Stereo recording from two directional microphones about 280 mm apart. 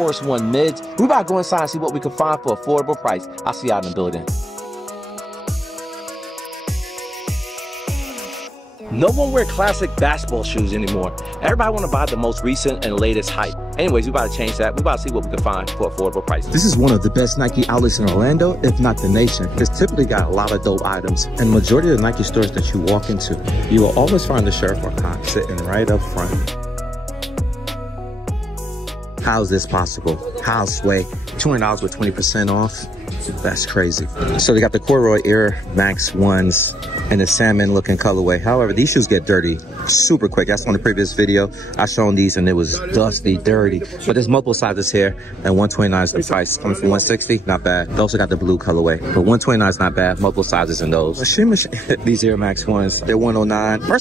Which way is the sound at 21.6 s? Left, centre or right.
Centre.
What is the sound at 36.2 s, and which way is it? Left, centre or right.
Speech, centre.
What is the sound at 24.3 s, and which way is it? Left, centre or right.
Speech, centre.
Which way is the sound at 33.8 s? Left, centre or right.
Centre.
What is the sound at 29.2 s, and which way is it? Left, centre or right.
Speech, centre.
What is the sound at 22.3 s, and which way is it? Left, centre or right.
Speech, centre.